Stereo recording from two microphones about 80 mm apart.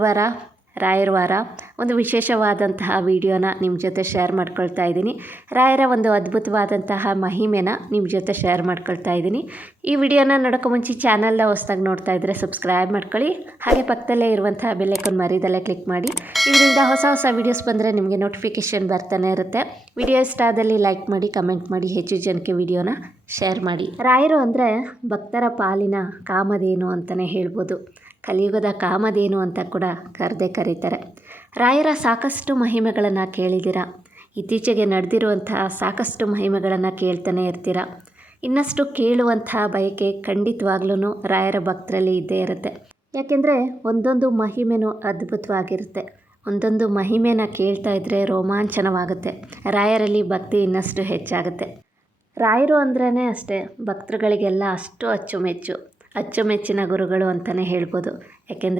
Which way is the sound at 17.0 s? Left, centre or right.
Right.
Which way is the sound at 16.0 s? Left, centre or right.
Centre.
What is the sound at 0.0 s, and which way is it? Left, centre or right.
A woman's voice, right.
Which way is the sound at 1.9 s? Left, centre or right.
Right.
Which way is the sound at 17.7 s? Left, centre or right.
Right.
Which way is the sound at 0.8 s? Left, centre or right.
Right.